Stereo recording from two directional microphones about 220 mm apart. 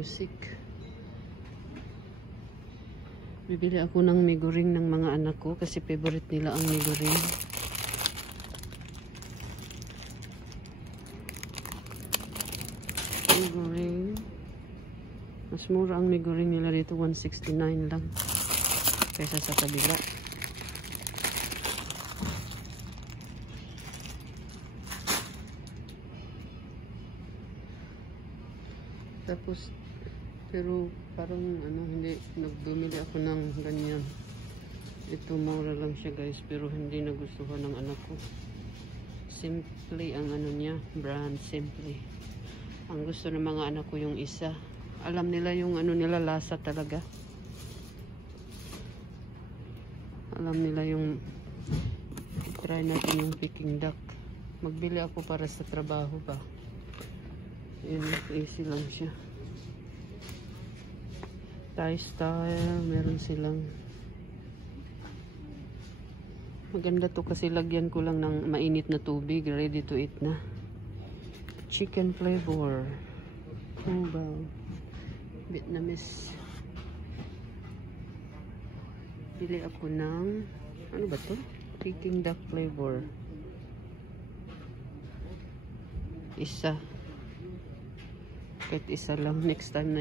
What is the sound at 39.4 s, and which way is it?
Speech, 5° right (ahead or behind).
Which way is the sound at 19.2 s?
25° right (ahead or behind).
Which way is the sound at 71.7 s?
10° right (ahead or behind).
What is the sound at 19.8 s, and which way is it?
Crumpling, 40° right (ahead or behind).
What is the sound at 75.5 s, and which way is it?
Speech, 15° right (ahead or behind).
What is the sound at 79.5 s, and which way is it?
Speech, 10° right (ahead or behind).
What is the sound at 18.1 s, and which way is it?
Crumpling, 25° right (ahead or behind).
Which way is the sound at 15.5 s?
10° right (ahead or behind).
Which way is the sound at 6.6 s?
25° right (ahead or behind).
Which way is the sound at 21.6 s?
25° right (ahead or behind).